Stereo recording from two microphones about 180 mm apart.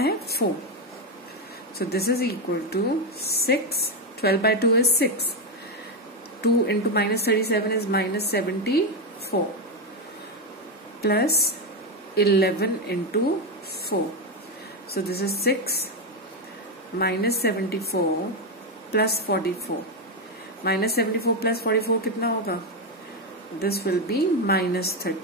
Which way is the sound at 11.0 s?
60° left (ahead or behind).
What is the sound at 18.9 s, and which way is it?
Speech, 60° left (ahead or behind).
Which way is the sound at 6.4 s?
65° left (ahead or behind).